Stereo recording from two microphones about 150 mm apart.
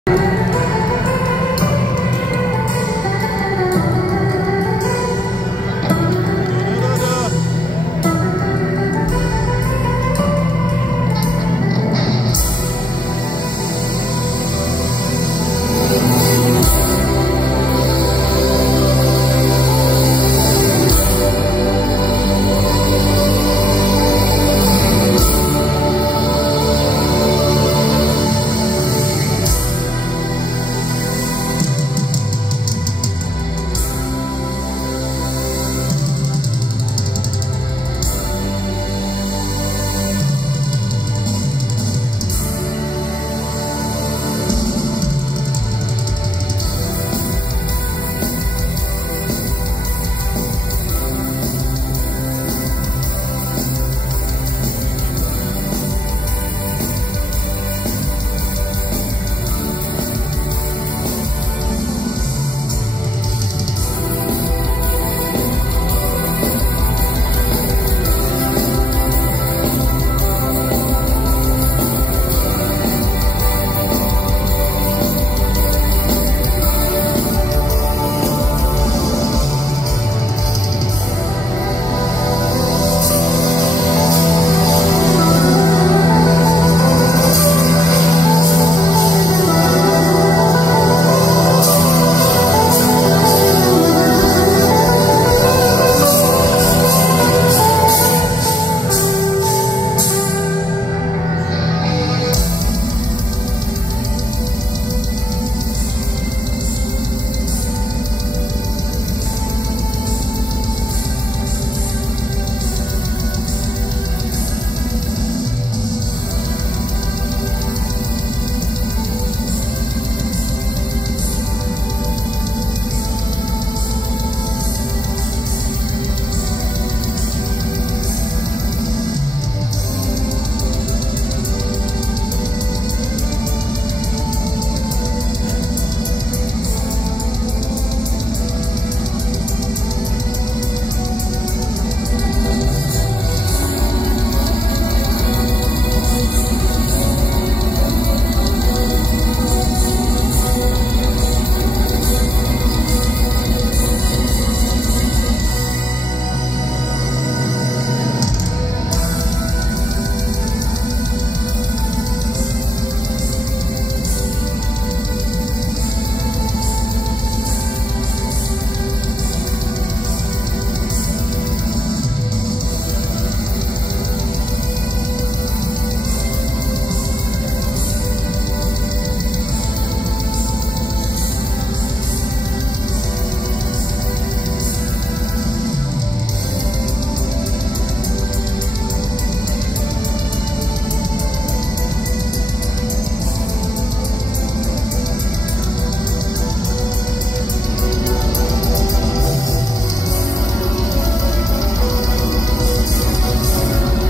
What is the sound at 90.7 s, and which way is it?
Music, 20° left (ahead or behind).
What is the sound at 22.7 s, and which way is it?
Music, 30° left (ahead or behind).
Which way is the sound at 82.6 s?
25° left (ahead or behind).